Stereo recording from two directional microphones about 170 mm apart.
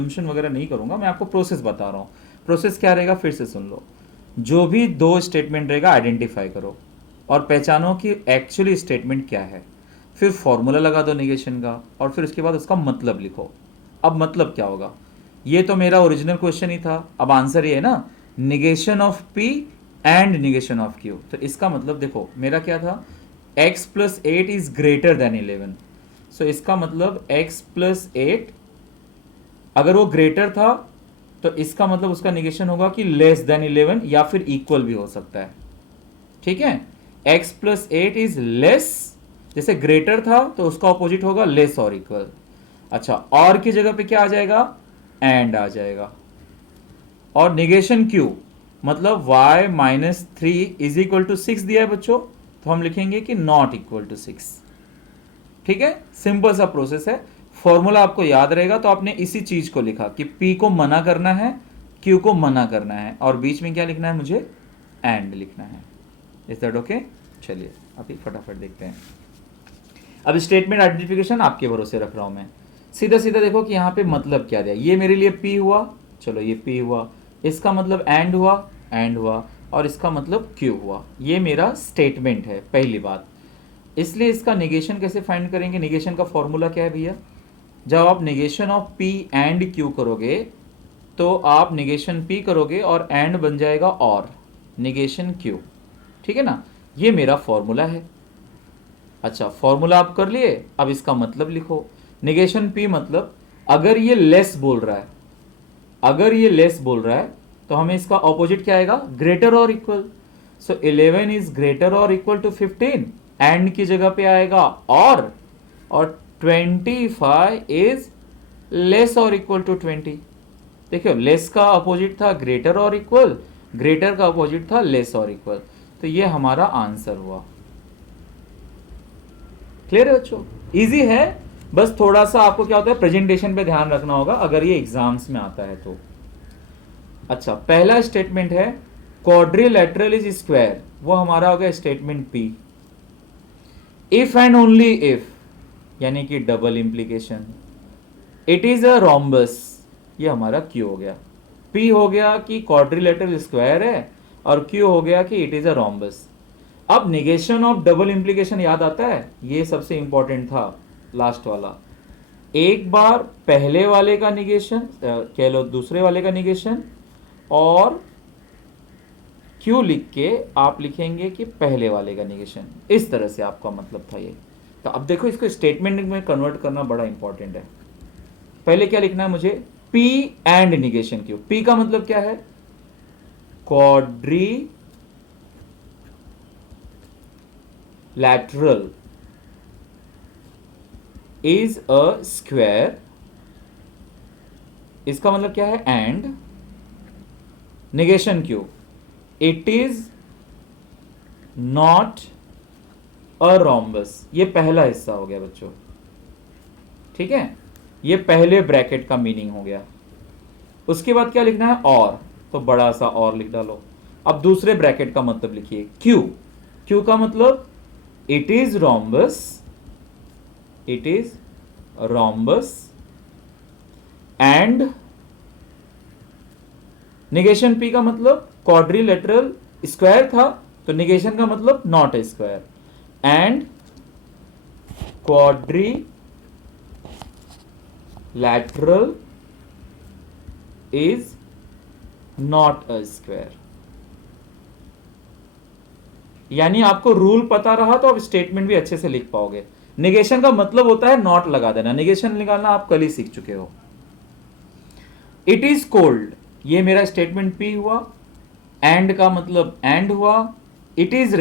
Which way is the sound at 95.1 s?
60° left (ahead or behind).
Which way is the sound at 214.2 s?
60° left (ahead or behind).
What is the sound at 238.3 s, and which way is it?
Speech, 60° left (ahead or behind).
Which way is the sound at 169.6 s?
60° left (ahead or behind).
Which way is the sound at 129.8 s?
60° left (ahead or behind).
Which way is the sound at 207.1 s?
60° left (ahead or behind).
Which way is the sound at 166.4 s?
60° left (ahead or behind).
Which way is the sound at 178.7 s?
60° left (ahead or behind).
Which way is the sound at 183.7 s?
60° left (ahead or behind).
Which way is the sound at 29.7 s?
65° left (ahead or behind).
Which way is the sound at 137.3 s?
60° left (ahead or behind).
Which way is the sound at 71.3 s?
55° left (ahead or behind).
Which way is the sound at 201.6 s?
60° left (ahead or behind).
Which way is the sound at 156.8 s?
60° left (ahead or behind).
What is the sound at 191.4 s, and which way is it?
Speech, 60° left (ahead or behind).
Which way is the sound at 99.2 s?
65° left (ahead or behind).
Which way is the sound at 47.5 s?
60° left (ahead or behind).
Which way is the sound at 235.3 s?
60° left (ahead or behind).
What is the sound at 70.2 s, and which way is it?
Speech, 60° left (ahead or behind).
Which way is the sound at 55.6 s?
65° left (ahead or behind).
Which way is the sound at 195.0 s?
60° left (ahead or behind).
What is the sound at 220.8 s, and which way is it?
Speech, 60° left (ahead or behind).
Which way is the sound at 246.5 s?
60° left (ahead or behind).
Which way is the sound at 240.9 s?
60° left (ahead or behind).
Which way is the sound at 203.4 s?
60° left (ahead or behind).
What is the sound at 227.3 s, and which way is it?
Speech, 65° left (ahead or behind).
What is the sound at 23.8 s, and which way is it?
Speech, 60° left (ahead or behind).